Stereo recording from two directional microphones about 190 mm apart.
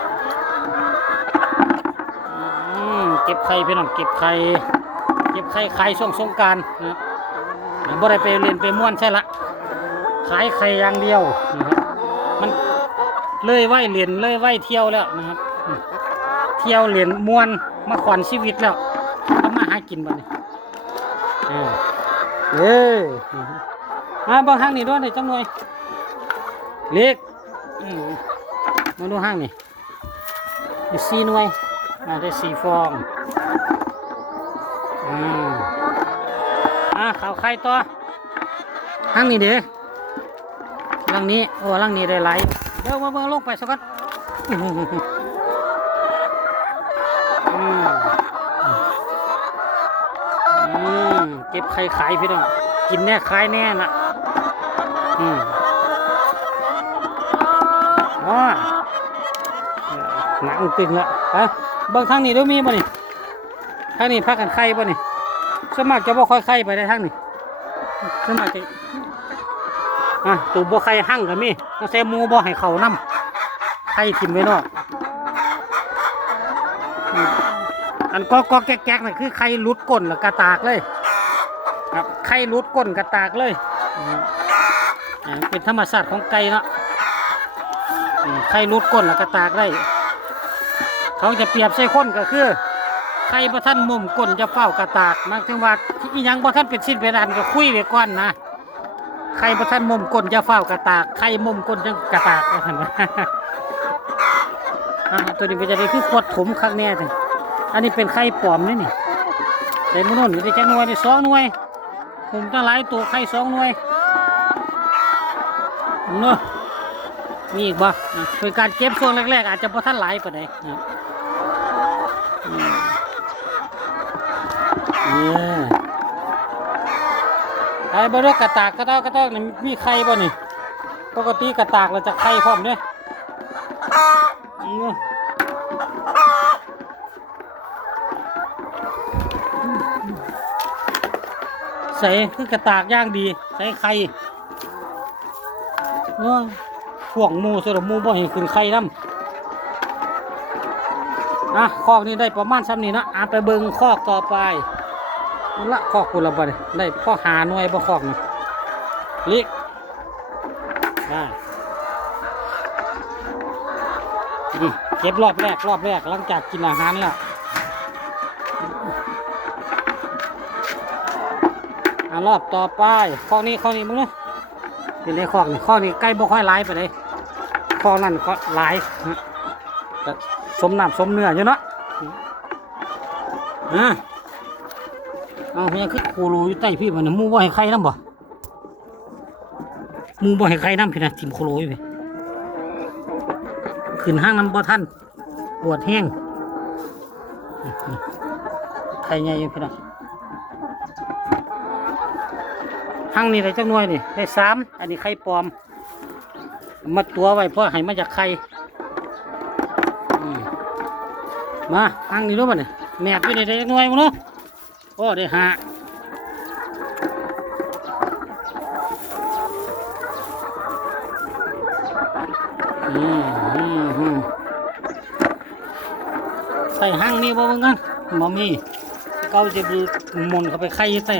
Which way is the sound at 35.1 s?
15° right (ahead or behind).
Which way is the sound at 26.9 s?
25° right (ahead or behind).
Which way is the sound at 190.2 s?
5° right (ahead or behind).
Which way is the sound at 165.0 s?
35° right (ahead or behind).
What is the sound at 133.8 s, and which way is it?
Chicken, 15° left (ahead or behind).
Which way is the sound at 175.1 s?
15° right (ahead or behind).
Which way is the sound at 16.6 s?
25° right (ahead or behind).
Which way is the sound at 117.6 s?
30° right (ahead or behind).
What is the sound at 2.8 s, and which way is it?
Speech, 30° right (ahead or behind).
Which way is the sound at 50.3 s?
25° left (ahead or behind).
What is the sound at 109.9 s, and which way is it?
Speech, 20° right (ahead or behind).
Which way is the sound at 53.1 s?
20° right (ahead or behind).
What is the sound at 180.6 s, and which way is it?
Speech, 20° right (ahead or behind).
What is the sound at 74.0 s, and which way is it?
Speech, 20° right (ahead or behind).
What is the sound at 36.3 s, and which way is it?
Music, 45° left (ahead or behind).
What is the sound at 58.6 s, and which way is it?
Fowl, 45° right (ahead or behind).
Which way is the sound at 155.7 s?
25° right (ahead or behind).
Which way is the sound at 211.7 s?
20° right (ahead or behind).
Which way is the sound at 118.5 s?
20° right (ahead or behind).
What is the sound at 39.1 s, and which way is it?
Speech, 20° right (ahead or behind).